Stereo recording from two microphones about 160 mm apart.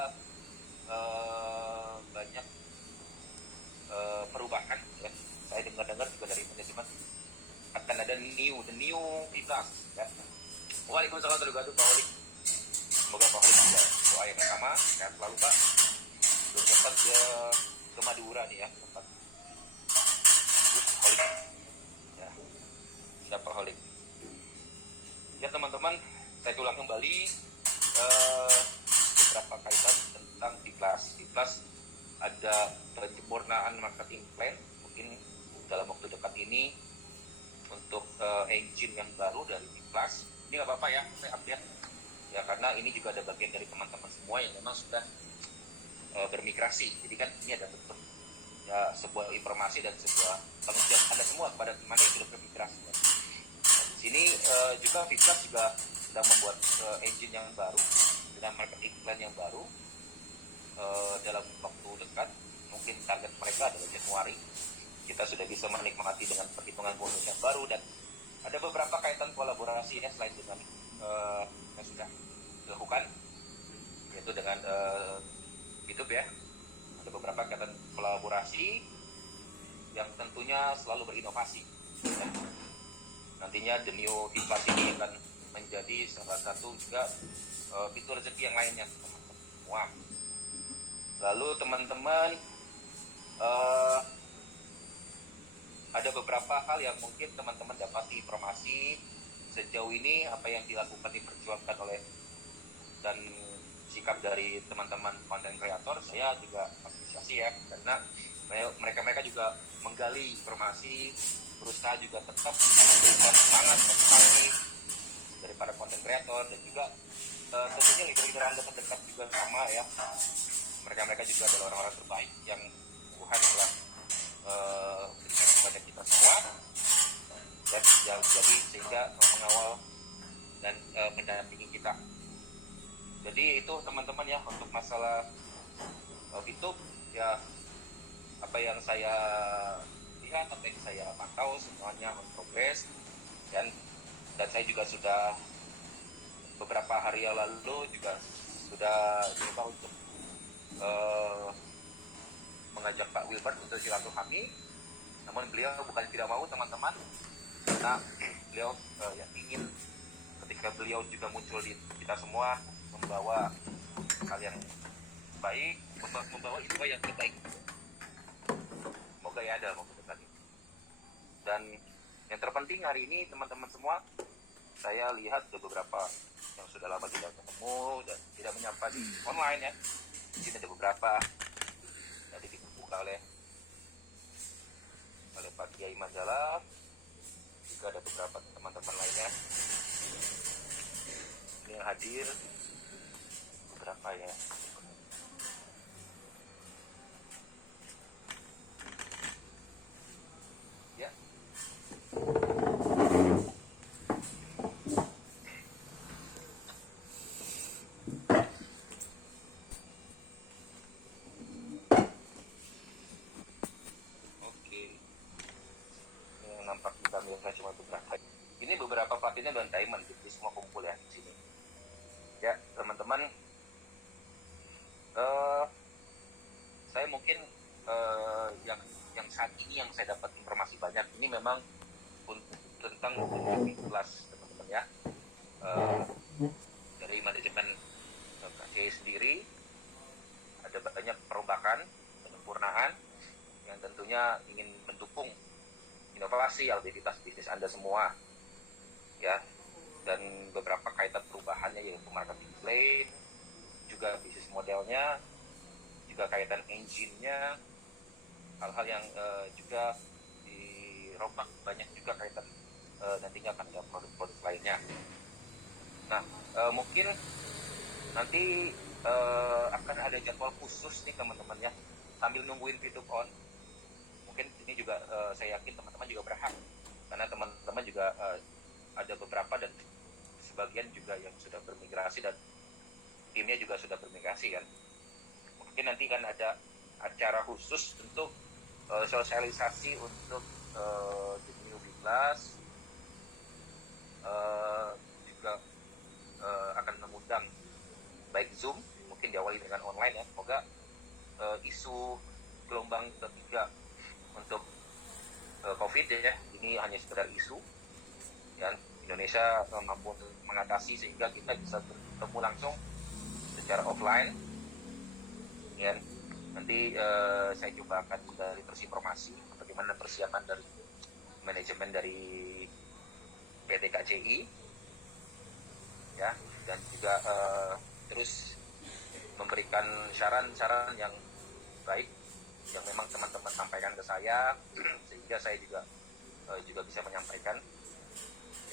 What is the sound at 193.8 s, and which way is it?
Speech, 15° right (ahead or behind).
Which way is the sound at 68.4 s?
20° right (ahead or behind).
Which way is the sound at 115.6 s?
20° right (ahead or behind).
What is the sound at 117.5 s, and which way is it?
Speech, 15° right (ahead or behind).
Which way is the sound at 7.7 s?
20° right (ahead or behind).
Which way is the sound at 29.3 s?
25° right (ahead or behind).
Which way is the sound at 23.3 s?
20° right (ahead or behind).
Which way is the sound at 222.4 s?
20° right (ahead or behind).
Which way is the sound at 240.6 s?
20° right (ahead or behind).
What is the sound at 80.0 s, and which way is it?
Speech, 20° right (ahead or behind).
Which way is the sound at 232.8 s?
15° right (ahead or behind).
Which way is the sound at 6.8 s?
20° right (ahead or behind).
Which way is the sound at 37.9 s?
20° right (ahead or behind).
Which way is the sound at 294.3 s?
15° right (ahead or behind).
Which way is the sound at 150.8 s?
20° right (ahead or behind).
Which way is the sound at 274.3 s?
15° right (ahead or behind).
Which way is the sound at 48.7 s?
25° right (ahead or behind).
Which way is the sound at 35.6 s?
20° right (ahead or behind).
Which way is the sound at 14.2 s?
20° right (ahead or behind).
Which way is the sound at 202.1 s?
15° left (ahead or behind).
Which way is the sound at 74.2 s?
20° right (ahead or behind).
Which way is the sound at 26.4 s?
15° right (ahead or behind).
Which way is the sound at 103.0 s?
15° right (ahead or behind).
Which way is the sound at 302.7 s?
20° right (ahead or behind).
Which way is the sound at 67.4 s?
20° right (ahead or behind).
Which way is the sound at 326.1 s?
20° right (ahead or behind).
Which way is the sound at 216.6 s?
20° right (ahead or behind).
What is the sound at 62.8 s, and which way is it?
A man's voice, 20° right (ahead or behind).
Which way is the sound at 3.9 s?
15° right (ahead or behind).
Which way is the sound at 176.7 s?
Centre (ahead or behind).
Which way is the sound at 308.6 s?
20° right (ahead or behind).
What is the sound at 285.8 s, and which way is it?
A man's voice, 15° right (ahead or behind).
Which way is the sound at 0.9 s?
15° right (ahead or behind).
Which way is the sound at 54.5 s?
20° right (ahead or behind).